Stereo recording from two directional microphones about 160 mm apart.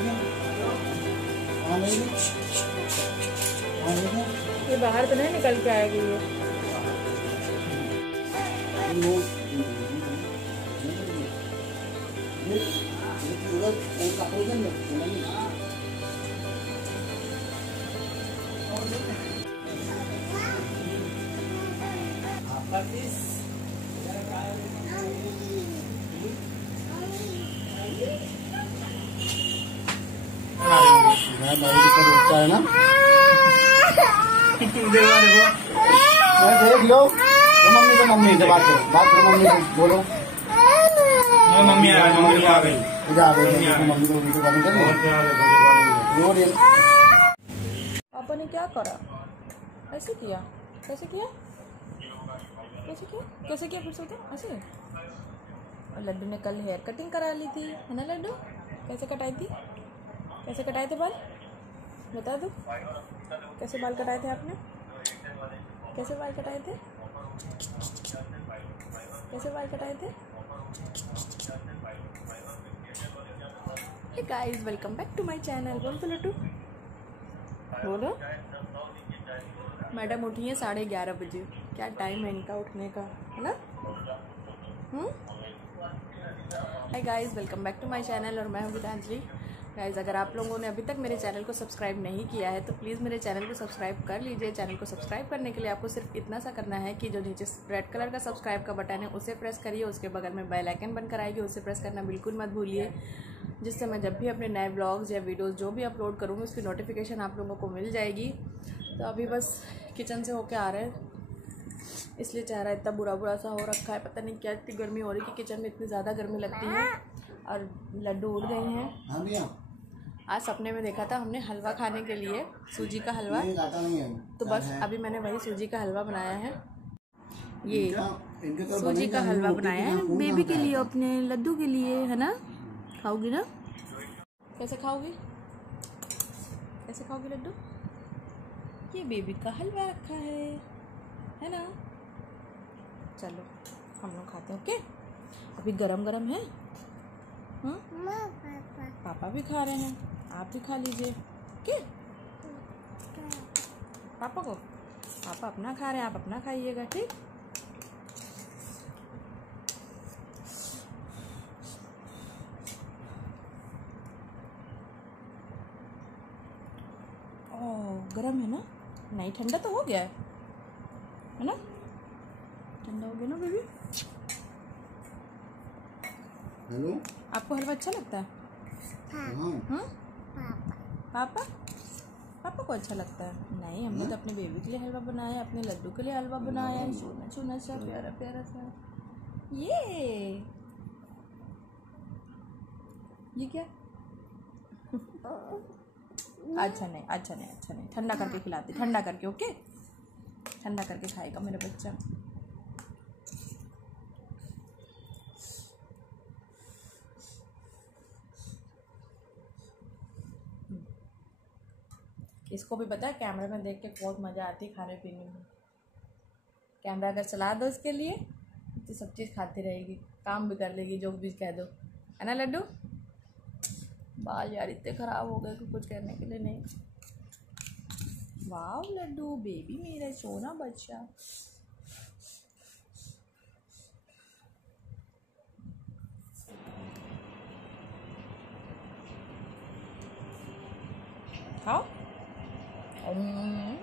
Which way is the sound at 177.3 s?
35° left (ahead or behind).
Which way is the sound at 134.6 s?
30° left (ahead or behind).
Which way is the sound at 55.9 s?
20° left (ahead or behind).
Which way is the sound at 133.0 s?
15° right (ahead or behind).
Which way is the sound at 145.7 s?
30° left (ahead or behind).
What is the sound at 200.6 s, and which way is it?
Speech, 20° left (ahead or behind).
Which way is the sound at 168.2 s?
25° left (ahead or behind).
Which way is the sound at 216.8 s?
20° left (ahead or behind).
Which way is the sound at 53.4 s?
25° left (ahead or behind).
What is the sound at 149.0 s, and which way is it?
A woman's voice, 30° left (ahead or behind).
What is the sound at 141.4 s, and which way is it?
Speech, 60° left (ahead or behind).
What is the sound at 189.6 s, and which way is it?
A child's voice, 35° left (ahead or behind).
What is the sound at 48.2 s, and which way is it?
A woman's voice, 15° left (ahead or behind).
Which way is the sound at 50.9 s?
25° left (ahead or behind).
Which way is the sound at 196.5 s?
20° left (ahead or behind).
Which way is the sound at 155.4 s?
5° left (ahead or behind).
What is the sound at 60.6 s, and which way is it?
A woman's voice, 30° left (ahead or behind).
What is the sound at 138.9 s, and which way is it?
Speech, 40° left (ahead or behind).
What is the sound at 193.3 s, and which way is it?
A woman's voice, 20° left (ahead or behind).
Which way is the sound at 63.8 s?
15° left (ahead or behind).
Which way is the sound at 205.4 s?
20° left (ahead or behind).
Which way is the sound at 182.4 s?
25° left (ahead or behind).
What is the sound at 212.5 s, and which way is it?
Speech, 25° left (ahead or behind).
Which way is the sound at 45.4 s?
Centre (ahead or behind).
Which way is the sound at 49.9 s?
15° left (ahead or behind).